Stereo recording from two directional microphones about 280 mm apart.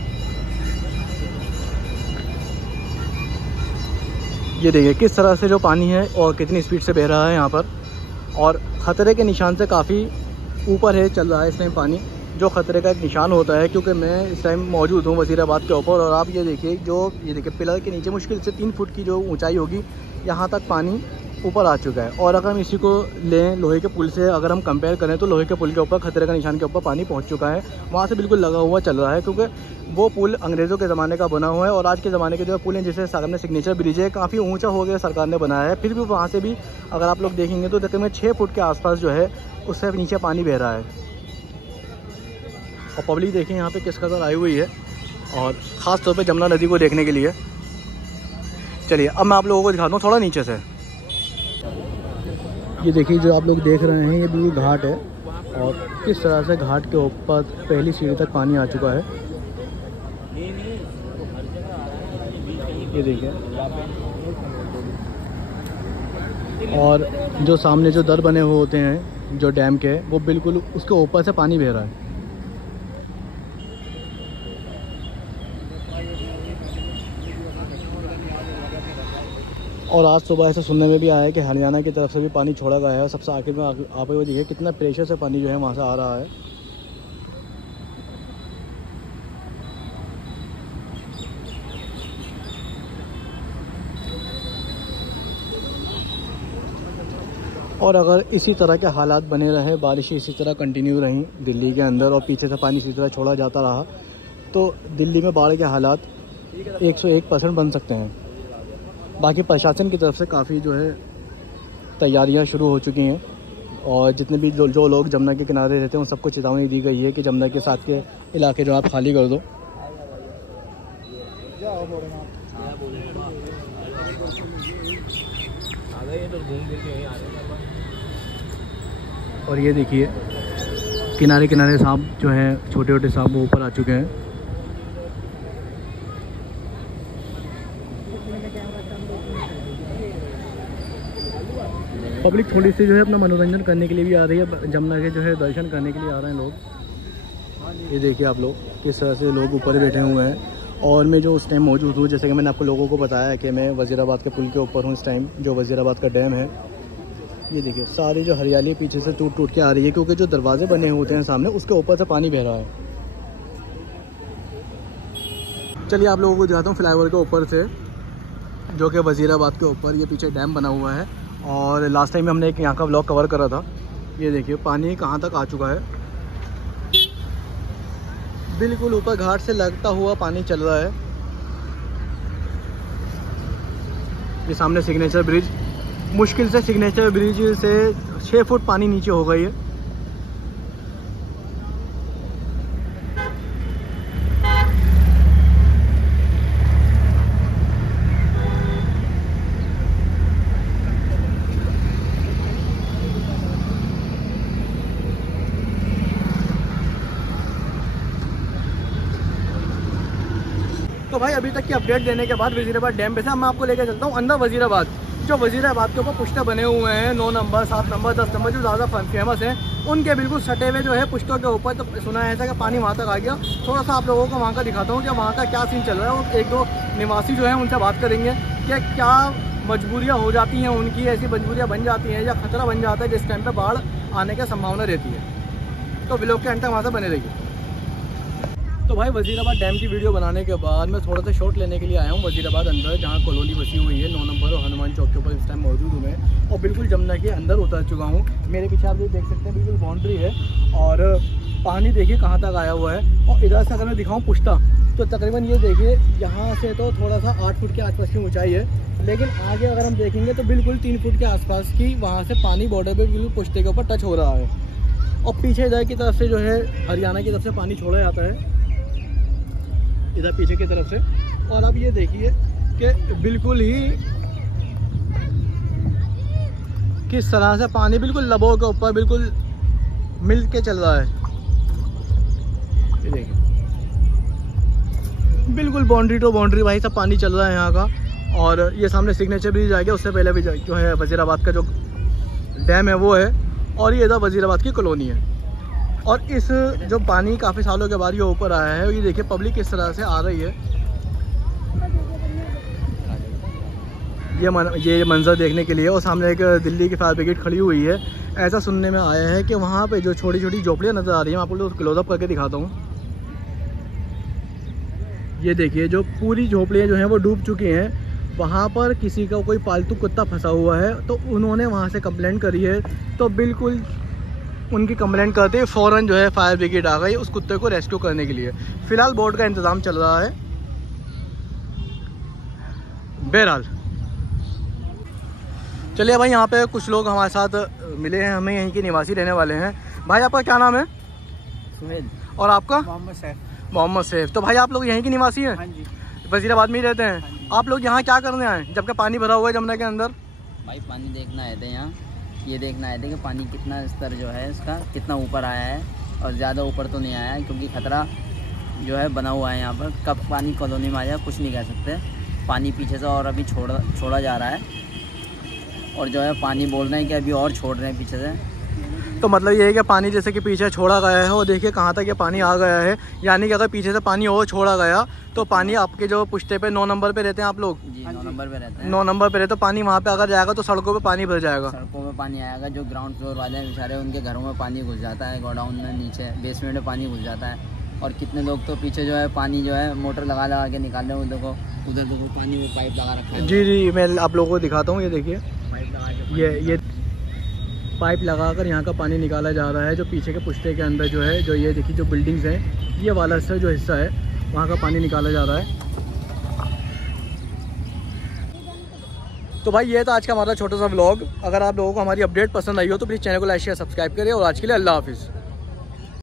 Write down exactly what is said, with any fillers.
ये देखिए किस तरह से जो पानी है और कितनी स्पीड से बह रहा है यहाँ पर, और ख़तरे के निशान से काफ़ी ऊपर है चल रहा है इस टाइम पानी, जो ख़तरे का एक निशान होता है। क्योंकि मैं इस टाइम मौजूद हूँ वज़ीराबाद के ऊपर, और आप ये देखिए जो ये देखिए पिलर के नीचे मुश्किल से तीन फुट की जो ऊंचाई होगी, यहाँ तक पानी ऊपर आ चुका है। और अगर हम इसी को लें लोहे के पुल से अगर हम कंपेयर करें तो लोहे के पुल के ऊपर खतरे का निशान के ऊपर पानी पहुंच चुका है, वहाँ से बिल्कुल लगा हुआ चल रहा है। क्योंकि वो पुल अंग्रेज़ों के ज़माने का बना हुआ है, और आज के ज़माने के जो पुल हैं जिसे सामने सिग्नेचर ब्रिज है, काफ़ी ऊंचा हो गया सरकार ने बनाया है, फिर भी वहाँ से भी अगर आप लोग देखेंगे तो देखते में छः फुट के आसपास जो है उससे नीचे पानी बह रहा है। और पब्लिक देखें यहाँ पे किस कदर आई हुई है, और ख़ास तौर पे जमुना नदी को देखने के लिए। चलिए अब मैं आप लोगों को दिखाता हूँ थोड़ा नीचे से। ये देखिए जो आप लोग देख रहे हैं ये बिल्कुल घाट है, और किस तरह से घाट के ऊपर पहली सीढ़ी तक पानी आ चुका है। ये देखिए, और जो सामने जो दर बने हुए होते हैं जो डैम के, वो बिल्कुल उसके ऊपर से पानी बह रहा है। और आज सुबह ऐसा सुनने में भी आया है कि हरियाणा की तरफ से भी पानी छोड़ा गया है, और सबसे आखिर में आप वो देखिए कितना प्रेशर से पानी जो है वहाँ से आ रहा है। और अगर इसी तरह के हालात बने रहे, बारिश इसी तरह कंटिन्यू रहीं दिल्ली के अंदर, और पीछे से पानी इसी तरह छोड़ा जाता रहा, तो दिल्ली में बाढ़ के हालात एक सौ एक परसेंट बन सकते हैं। बाकी प्रशासन की तरफ से काफ़ी जो है तैयारियां शुरू हो चुकी हैं, और जितने भी जो, जो लोग जमुना के किनारे रहते हैं उन सबको चेतावनी दी गई है कि जमुना के साथ के इलाके जो आप खाली कर दो। और ये देखिए किनारे किनारे सांप जो है छोटे छोटे सांप वो ऊपर आ चुके हैं। पब्लिक थोड़ी सी जो है अपना मनोरंजन करने के लिए भी आ रही है, जमुना के जो है दर्शन करने के लिए आ रहे हैं लोग। ये देखिए आप लोग किस तरह से लोग ऊपर ही बैठे हुए हैं, और मैं जो उस टाइम मौजूद हूँ, जैसे कि मैंने आपको लोगों को बताया कि मैं वज़ीराबाद के पुल के ऊपर हूँ इस टाइम, जो वज़ीराबाद का डैम है। ये देखिए सारी जो हरियाली पीछे से टूट टूट के आ रही है, क्योंकि जो दरवाजे बने होते हैं सामने उसके ऊपर से पानी बह रहा है। चलिए आप लोगों को दिखाता हूँ फ्लाईओवर के ऊपर से, जो कि वज़ीराबाद के ऊपर ये पीछे डैम बना हुआ है। और लास्ट टाइम हमने एक यहाँ का व्लॉग कवर करा था। ये देखिए पानी कहाँ तक आ चुका है, बिल्कुल ऊपर घाट से लगता हुआ पानी चल रहा है। ये सामने सिग्नेचर ब्रिज, मुश्किल से सिग्नेचर ब्रिज से छः फुट पानी नीचे हो गई है। तो भाई अभी तक की अपडेट देने के बाद वजीराबाद डैम पे से मैं आपको लेकर चलता हूँ अंदर वजीराबाद। जो वजीराबाद के ऊपर पुष्टे बने हुए हैं नौ नंबर सात नंबर दस नंबर जो ज़्यादा फेमस हैं, उनके बिल्कुल सटे हुए जो है पुष्टों के ऊपर तो सुना है ऐसा कि पानी वहाँ तक आ गया। थोड़ा सा आप लोगों को वहाँ का दिखाता हूँ कि वहाँ का क्या सीन चल रहा है। वो एक दो निवासी जो है उनसे बात करेंगे कि क्या मजबूरियाँ हो जाती हैं उनकी, ऐसी मजबूरियाँ बन जाती हैं या खतरा बन जाता है जिस टाइम पर बाढ़ आने की संभावना रहती है। तो व्लॉग के अंत तक वहाँ से बने रहिए। तो भाई वजीराबाद डैम की वीडियो बनाने के बाद मैं थोड़ा सा शॉट लेने के लिए आया हूँ वजीराबाद अंदर, जहाँ कॉलोनी बसी हुई है नौ नंबर और हनुमान चौक के ऊपर इस टाइम मौजूद हूँ मैं, और बिल्कुल जमुना के अंदर उतर चुका हूँ। मेरे पीछे आप देख सकते हैं बिल्कुल बाउंड्री है और पानी देखिए कहाँ तक आया हुआ है। और इधर से अगर मैं दिखाऊँ पुष्टा तो तकरीबन ये देखिए यहाँ से तो थोड़ा सा आठ फुट के आसपास की ऊँचाई है, लेकिन आगे अगर हम देखेंगे तो बिल्कुल तीन फुट के आसपास की वहाँ से पानी बॉर्डर पर बिल्कुल पुष्टे के ऊपर टच हो रहा है। और पीछे इधर की तरफ से जो है हरियाणा की तरफ से पानी छोड़ा जाता है इधर पीछे की तरफ से। और अब ये देखिए कि बिल्कुल ही किस तरह से पानी बिल्कुल लबों के ऊपर बिल्कुल मिल के चल रहा है। ये देखिए बिल्कुल बाउंड्री टू बाउंड्री भाई सब पानी चल रहा है यहाँ का। और ये सामने सिग्नेचर ब्रिज आ गया, उससे पहले भी जो है वजीराबाद का जो डैम है वो है, और ये इधर वजीराबाद की कॉलोनी है। और इस जो पानी काफ़ी सालों के बाद ये ऊपर आया है, ये देखिए पब्लिक किस तरह से आ रही है। ये मन, ये मंजर देखने के लिए। और सामने एक दिल्ली की फायर ब्रिगेड खड़ी हुई है। ऐसा सुनने में आया है कि वहाँ पे जो छोटी छोटी झोपड़ियाँ नज़र आ रही हैं, मैं आपको क्लोजअप करके दिखाता हूँ। ये देखिए जो पूरी झोपड़ियाँ जो हैं वो डूब चुकी हैं। वहाँ पर किसी का कोई पालतू कुत्ता फंसा हुआ है, तो उन्होंने वहाँ से कंप्लेंट करी है। तो बिल्कुल उनकी कंप्लेंट करते फ़ौरन जो है फायर ब्रिगेड आ गई उस कुत्ते को रेस्क्यू करने के लिए। फ़िलहाल बोट का इंतज़ाम चल रहा है। बहरहाल चलिए भाई, यहाँ पे कुछ लोग हमारे साथ मिले हैं, हमें यहीं के निवासी रहने वाले हैं। भाई आपका क्या नाम है? सुहेल। और आपका? मोहम्मद सैफ। मोहम्मद सैफ। तो भाई आप लोग यहीं के निवासी हैं? हाँ जी। वजीराबाद में ही रहते हैं? हाँ जी। आप लोग यहाँ क्या करने आए जबकि पानी भरा हुआ है जमुना के अंदर? भाई पानी देखना आए थे यहाँ, ये देखना आए थे कि पानी कितना स्तर जो है इसका कितना ऊपर आया है, और ज़्यादा ऊपर तो नहीं आया है क्योंकि खतरा जो है बना हुआ है यहाँ पर। कब पानी कॉलोनी में आ जाए कुछ नहीं कह सकते। पानी पीछे से और अभी छोड़ा छोड़ा जा रहा है, और जो है पानी बोल रहे हैं कि अभी और छोड़ रहे हैं पीछे से। तो मतलब ये है कि पानी जैसे कि पीछे छोड़ा गया है, और देखिए कहाँ तक ये पानी आ गया है। यानी कि अगर पीछे से पानी और छोड़ा गया तो पानी आपके जो पुष्टे पे नौ नंबर पे रहते हैं आप लोग? जी नौ नंबर पे रहते हैं। नौ नंबर पे रहते तो पानी वहाँ पे अगर जाएगा तो सड़कों पे पानी भर जाएगा। सड़कों पे पानी आएगा, जो ग्राउंड फ्लोर वाले हैं बेचारे उनके घरों में पानी घुस जाता है, गोडाउन में नीचे बेसमेंट में पानी घुस जाता है। और कितने लोग तो पीछे जो है पानी जो है मोटर लगा लगा के निकाल रहे हैं। उधर को उधर देखो पानी में पाइप लगा रखा है। जी जी मैं आप लोगों को दिखाता हूँ। ये देखिए पाइप लगा के ये ये पाइप लगाकर यहाँ का पानी निकाला जा रहा है। जो पीछे के पुष्टे के अंदर जो है, जो ये देखिए जो बिल्डिंग्स हैं, ये वाला से जो हिस्सा है वहाँ का पानी निकाला जा रहा है। तो भाई ये था आज का हमारा छोटा सा व्लॉग। अगर आप लोगों को हमारी अपडेट पसंद आई हो तो प्लीज़ चैनल को लाइक शेयर सब्सक्राइब करें। और आज के लिए अल्लाह हाफिज़।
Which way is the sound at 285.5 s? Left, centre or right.
Centre.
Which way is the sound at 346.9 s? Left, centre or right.
Centre.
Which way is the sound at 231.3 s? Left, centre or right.
Centre.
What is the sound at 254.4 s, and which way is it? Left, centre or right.
Speech, centre.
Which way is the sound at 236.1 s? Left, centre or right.
Centre.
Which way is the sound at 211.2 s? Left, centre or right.
Centre.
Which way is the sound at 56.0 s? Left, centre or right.
Centre.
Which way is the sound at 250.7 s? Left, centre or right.
Centre.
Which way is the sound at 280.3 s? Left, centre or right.
Centre.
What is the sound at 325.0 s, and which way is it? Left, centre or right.
Speech, centre.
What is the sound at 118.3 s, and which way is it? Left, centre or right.
Speech, centre.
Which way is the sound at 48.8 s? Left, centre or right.
Centre.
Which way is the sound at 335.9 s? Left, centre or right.
Centre.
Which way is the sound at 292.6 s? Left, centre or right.
Centre.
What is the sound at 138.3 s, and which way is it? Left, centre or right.
Vehicle, centre.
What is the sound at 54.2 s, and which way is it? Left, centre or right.
Speech, centre.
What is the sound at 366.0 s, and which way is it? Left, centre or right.
Speech, centre.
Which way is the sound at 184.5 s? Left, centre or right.
Centre.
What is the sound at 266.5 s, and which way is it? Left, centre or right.
Speech, centre.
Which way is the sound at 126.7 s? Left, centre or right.
Centre.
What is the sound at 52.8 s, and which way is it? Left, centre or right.
A man's voice, centre.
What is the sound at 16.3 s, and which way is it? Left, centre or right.
Speech, left.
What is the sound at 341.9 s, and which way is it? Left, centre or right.
Speech, centre.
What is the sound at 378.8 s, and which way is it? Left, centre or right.
Speech, centre.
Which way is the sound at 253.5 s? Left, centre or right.
Centre.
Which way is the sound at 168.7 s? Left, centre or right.
Centre.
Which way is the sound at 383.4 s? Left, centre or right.
Centre.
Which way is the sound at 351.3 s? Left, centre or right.
Centre.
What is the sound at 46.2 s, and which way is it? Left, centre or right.
Speech, centre.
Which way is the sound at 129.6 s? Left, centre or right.
Centre.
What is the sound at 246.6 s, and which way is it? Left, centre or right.
Speech, centre.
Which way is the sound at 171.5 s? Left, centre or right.
Centre.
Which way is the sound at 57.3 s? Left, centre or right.
Centre.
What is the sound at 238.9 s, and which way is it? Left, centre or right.
Speech, centre.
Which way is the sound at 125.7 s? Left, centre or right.
Centre.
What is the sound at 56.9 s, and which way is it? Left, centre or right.
Speech, right.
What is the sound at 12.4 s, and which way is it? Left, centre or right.
Speech, centre.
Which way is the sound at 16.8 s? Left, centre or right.
Centre.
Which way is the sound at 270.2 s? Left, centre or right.
Right.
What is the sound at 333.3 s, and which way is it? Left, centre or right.
Speech, centre.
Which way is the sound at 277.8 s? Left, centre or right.
Centre.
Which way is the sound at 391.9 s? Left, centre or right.
Right.